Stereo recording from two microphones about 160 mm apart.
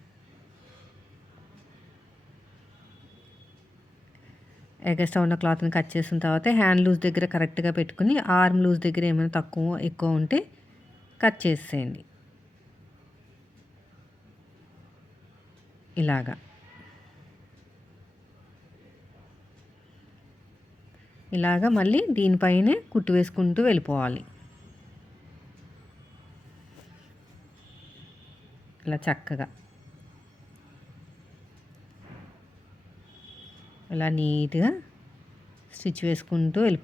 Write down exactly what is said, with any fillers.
Extra ఉన్న క్లాత్ని cut చేసిన తర్వాత హ్యాండ్ లూజ్ దగ్గర కరెక్ట్గా పెట్టుకుని ఆర్మ్ లూజ్ దగ్గర ఏమైనా తక్కువ ఎక్కువ ఉంటే కట్ చేసేయండి. ఇలాగా ఇలాగా మళ్ళీ దీనిపైనే కుట్టు వేసుకుంటూ వెళ్ళిపోవాలి. ఇలా చక్కగా ఇలా నీట్గా స్టిచ్ వేసుకుంటూ వెళ్ళిపో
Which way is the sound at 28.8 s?
5° left (ahead or behind).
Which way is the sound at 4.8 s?
10° left (ahead or behind).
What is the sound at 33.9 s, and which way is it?
Speech, 10° left (ahead or behind).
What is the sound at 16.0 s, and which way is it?
Speech, 10° left (ahead or behind).